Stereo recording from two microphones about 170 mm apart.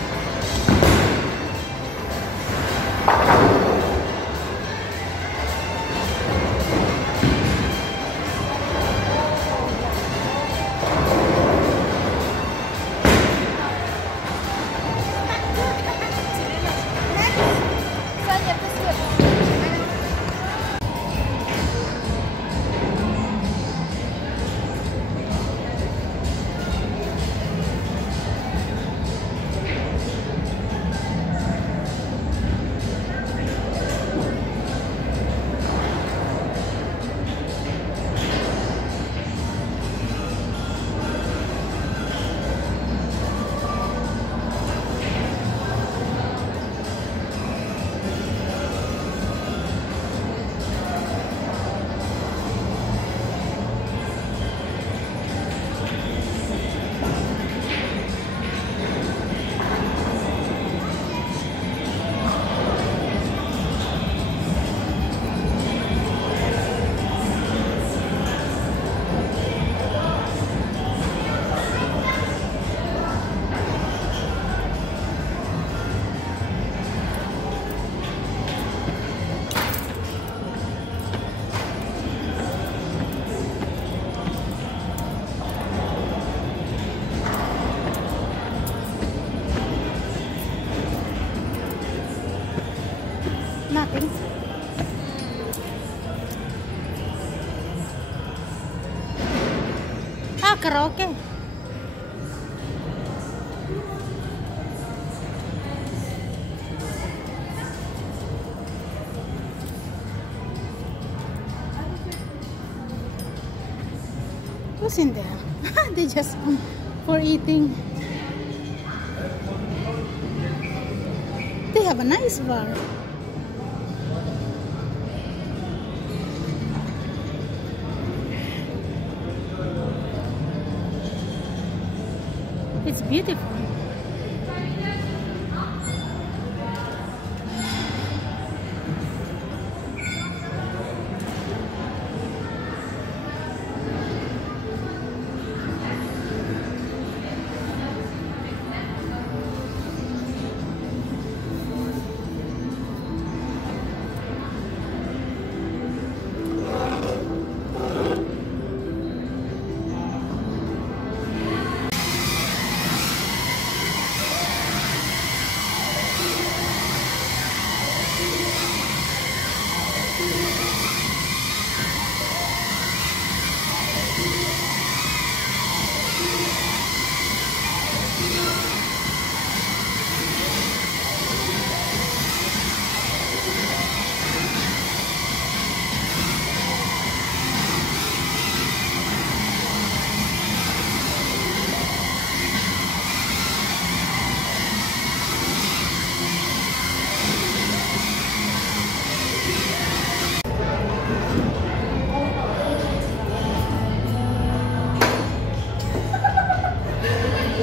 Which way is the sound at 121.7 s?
20° left (ahead or behind).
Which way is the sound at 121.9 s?
35° left (ahead or behind).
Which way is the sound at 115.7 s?
20° left (ahead or behind).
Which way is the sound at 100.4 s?
Centre (ahead or behind).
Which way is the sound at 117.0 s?
25° left (ahead or behind).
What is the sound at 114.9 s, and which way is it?
Speech, 20° left (ahead or behind).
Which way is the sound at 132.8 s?
10° left (ahead or behind).